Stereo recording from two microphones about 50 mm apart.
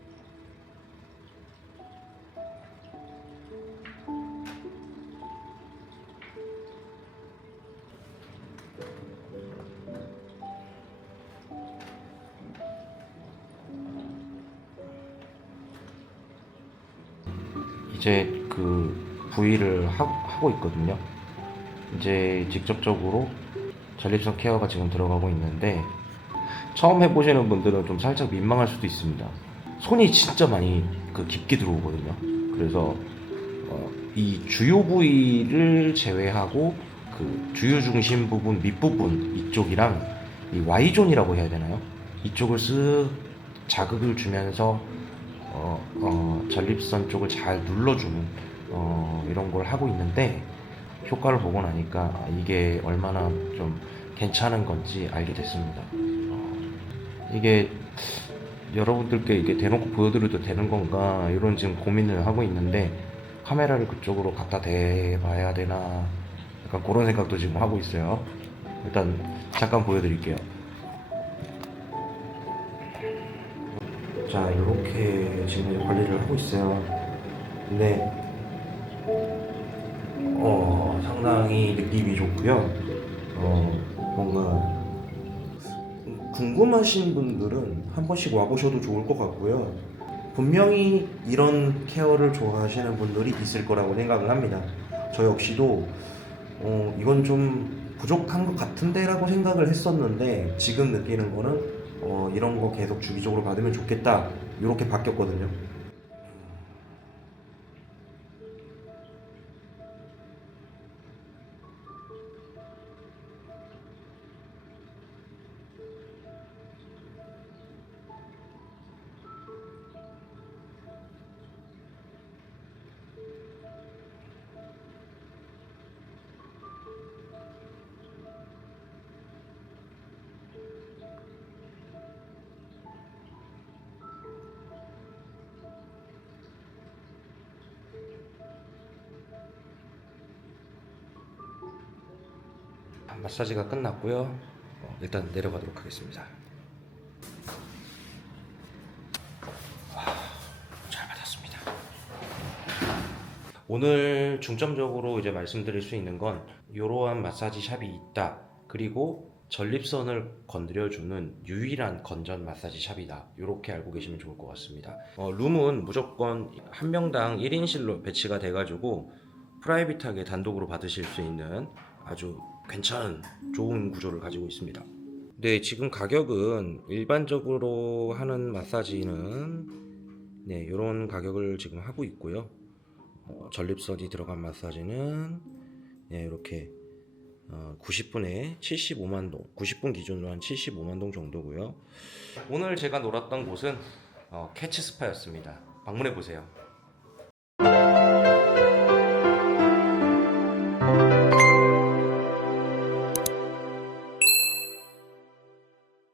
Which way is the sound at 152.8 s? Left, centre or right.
Right.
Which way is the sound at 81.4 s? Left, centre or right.
Right.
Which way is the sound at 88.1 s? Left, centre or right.
Right.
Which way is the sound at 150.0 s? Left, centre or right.
Centre.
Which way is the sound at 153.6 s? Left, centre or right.
Centre.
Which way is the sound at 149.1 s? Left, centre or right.
Left.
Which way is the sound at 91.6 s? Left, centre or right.
Right.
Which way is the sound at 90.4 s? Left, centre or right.
Right.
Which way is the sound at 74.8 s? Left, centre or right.
Right.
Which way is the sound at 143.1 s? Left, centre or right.
Centre.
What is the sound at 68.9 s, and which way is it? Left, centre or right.
Speech, left.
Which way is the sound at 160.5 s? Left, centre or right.
Centre.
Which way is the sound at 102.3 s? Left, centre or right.
Right.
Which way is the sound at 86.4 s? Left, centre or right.
Right.